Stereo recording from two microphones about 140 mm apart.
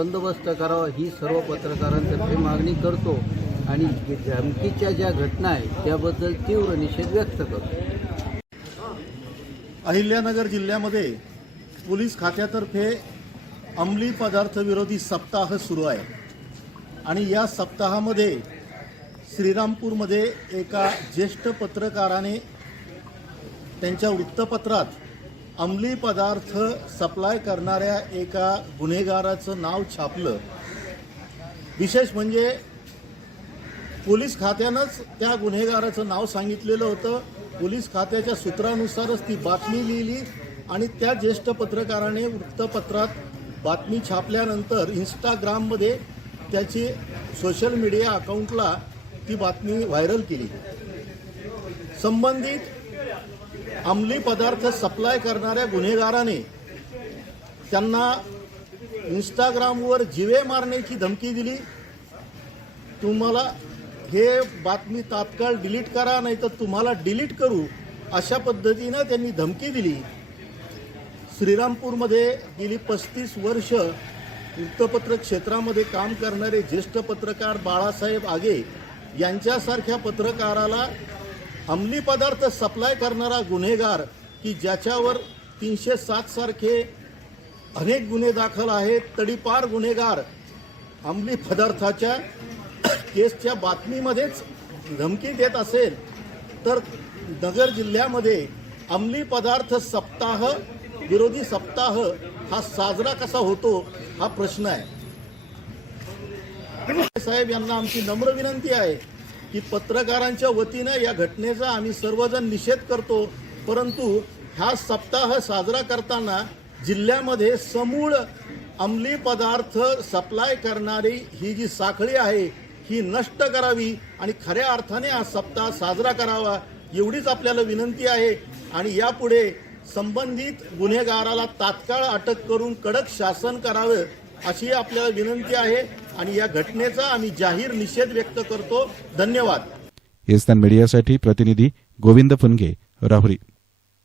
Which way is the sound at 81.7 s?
40° right (ahead or behind).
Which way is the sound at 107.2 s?
40° right (ahead or behind).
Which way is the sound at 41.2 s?
40° right (ahead or behind).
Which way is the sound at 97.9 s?
40° right (ahead or behind).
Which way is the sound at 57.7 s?
40° right (ahead or behind).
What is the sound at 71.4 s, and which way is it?
A man's voice, 45° right (ahead or behind).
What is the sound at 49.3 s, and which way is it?
A man's voice, 40° right (ahead or behind).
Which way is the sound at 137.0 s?
45° right (ahead or behind).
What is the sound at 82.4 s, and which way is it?
A man's voice, 40° right (ahead or behind).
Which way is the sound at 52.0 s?
40° right (ahead or behind).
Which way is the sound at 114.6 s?
40° right (ahead or behind).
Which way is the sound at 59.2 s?
40° right (ahead or behind).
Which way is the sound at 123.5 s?
40° right (ahead or behind).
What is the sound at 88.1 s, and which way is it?
A man's voice, 40° right (ahead or behind).